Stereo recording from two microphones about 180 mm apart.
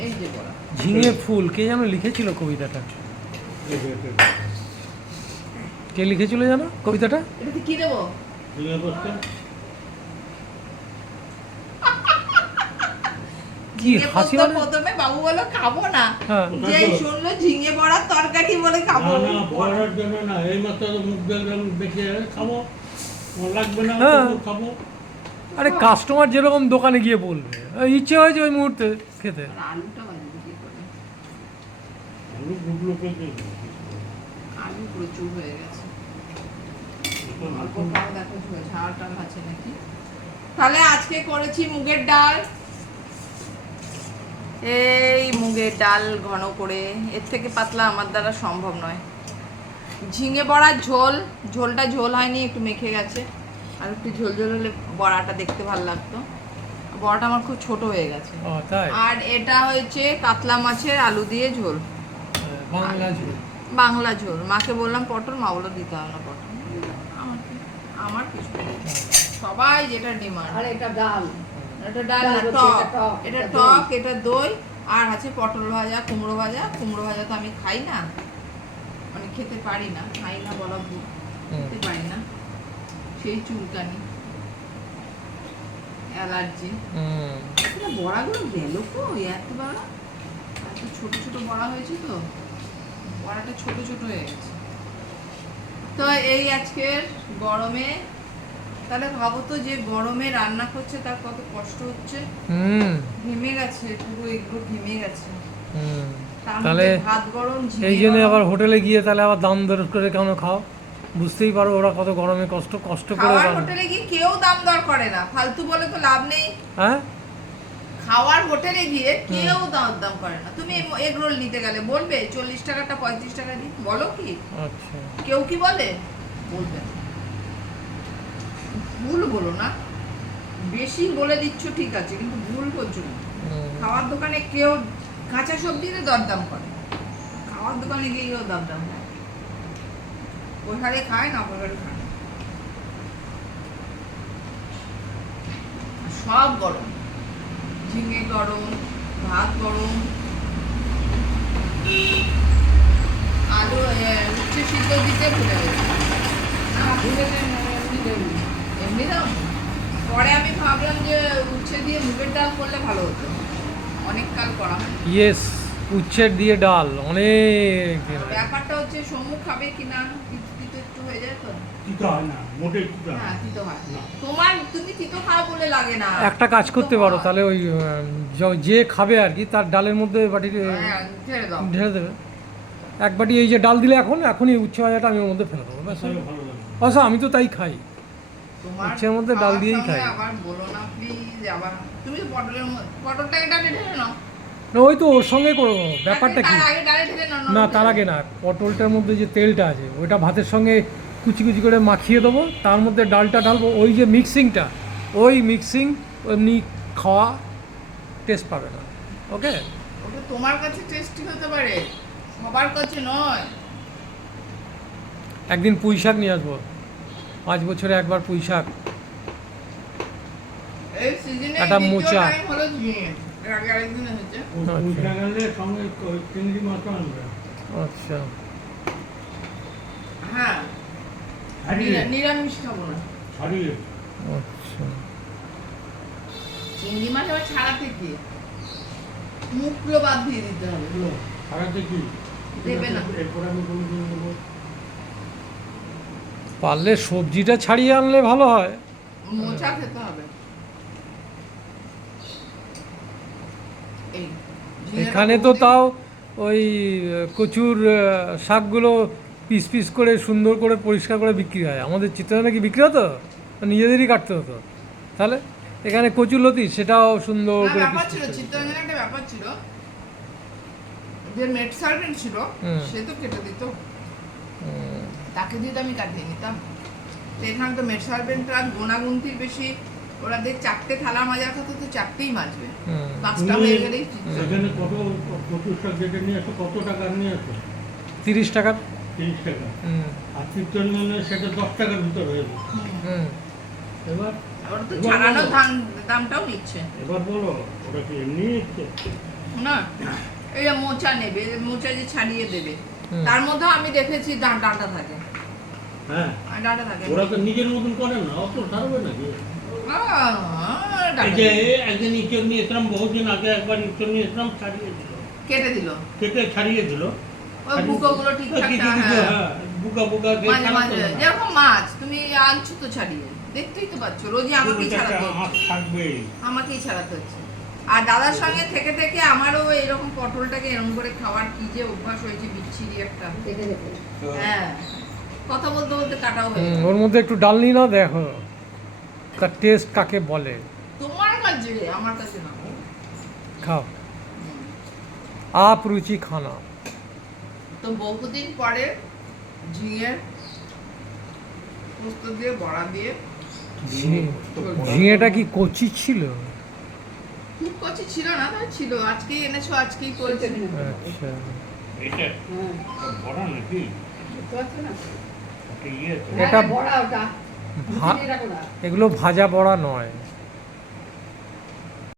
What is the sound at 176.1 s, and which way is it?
A man's voice, 10° right (ahead or behind).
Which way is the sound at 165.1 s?
10° right (ahead or behind).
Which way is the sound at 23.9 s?
15° right (ahead or behind).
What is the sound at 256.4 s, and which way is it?
A man's voice, 10° right (ahead or behind).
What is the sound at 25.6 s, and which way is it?
A man's voice, 10° right (ahead or behind).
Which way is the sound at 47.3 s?
10° left (ahead or behind).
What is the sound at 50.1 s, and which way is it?
A woman's voice, 20° left (ahead or behind).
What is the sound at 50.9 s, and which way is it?
A woman's voice, 30° left (ahead or behind).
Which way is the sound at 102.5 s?
Centre (ahead or behind).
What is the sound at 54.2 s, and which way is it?
Speech, 35° left (ahead or behind).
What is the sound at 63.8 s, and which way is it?
A woman's voice, 10° left (ahead or behind).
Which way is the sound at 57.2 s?
25° left (ahead or behind).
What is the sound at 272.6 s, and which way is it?
Speech, 5° left (ahead or behind).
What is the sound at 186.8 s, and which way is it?
Speech, 25° right (ahead or behind).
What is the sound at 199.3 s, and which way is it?
Speech, 35° right (ahead or behind).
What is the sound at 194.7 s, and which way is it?
Speech, 25° right (ahead or behind).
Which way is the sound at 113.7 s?
15° left (ahead or behind).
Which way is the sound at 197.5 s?
35° right (ahead or behind).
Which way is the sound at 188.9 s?
15° right (ahead or behind).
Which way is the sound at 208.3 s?
15° right (ahead or behind).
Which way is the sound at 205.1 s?
15° right (ahead or behind).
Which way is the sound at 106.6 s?
10° right (ahead or behind).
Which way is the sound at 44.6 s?
10° left (ahead or behind).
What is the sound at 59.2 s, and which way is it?
A woman's voice, 30° left (ahead or behind).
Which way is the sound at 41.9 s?
20° left (ahead or behind).